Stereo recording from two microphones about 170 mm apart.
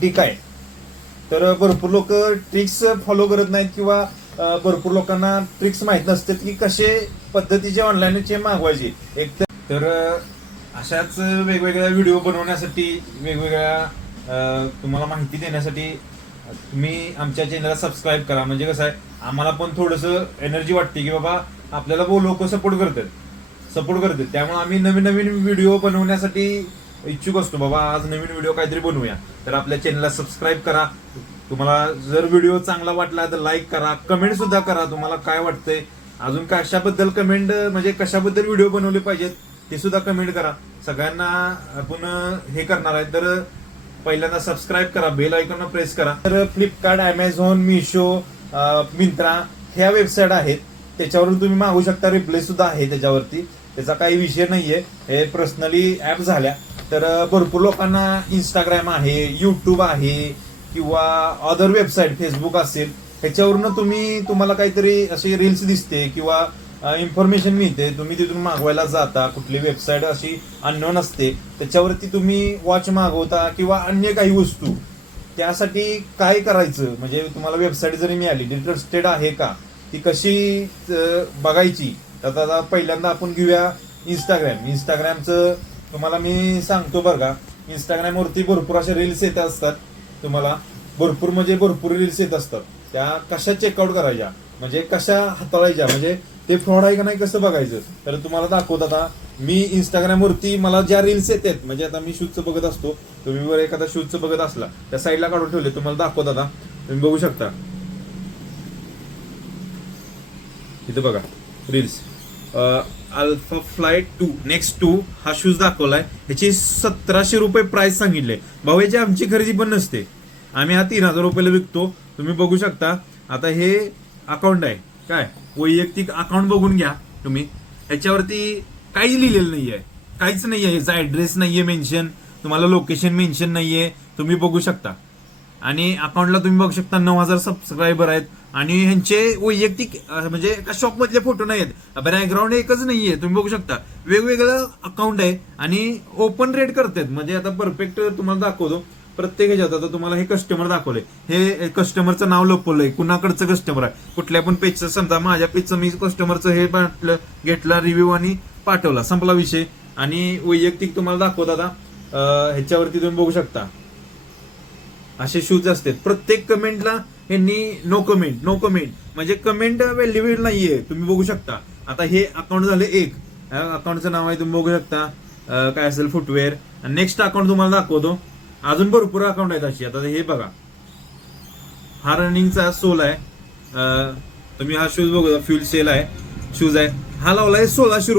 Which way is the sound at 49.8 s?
20° right (ahead or behind).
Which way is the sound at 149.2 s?
10° right (ahead or behind).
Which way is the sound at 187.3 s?
15° right (ahead or behind).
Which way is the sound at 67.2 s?
20° right (ahead or behind).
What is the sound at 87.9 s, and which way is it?
Speech, 25° right (ahead or behind).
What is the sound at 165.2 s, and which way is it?
Speech, 15° right (ahead or behind).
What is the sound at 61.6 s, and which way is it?
A man's voice, 20° right (ahead or behind).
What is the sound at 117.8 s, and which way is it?
Speech, 15° right (ahead or behind).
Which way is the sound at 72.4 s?
20° right (ahead or behind).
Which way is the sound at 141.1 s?
10° right (ahead or behind).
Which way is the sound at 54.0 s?
20° right (ahead or behind).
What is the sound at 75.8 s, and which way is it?
A man's voice, 20° right (ahead or behind).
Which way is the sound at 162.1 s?
10° right (ahead or behind).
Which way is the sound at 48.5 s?
15° right (ahead or behind).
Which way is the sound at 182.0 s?
15° right (ahead or behind).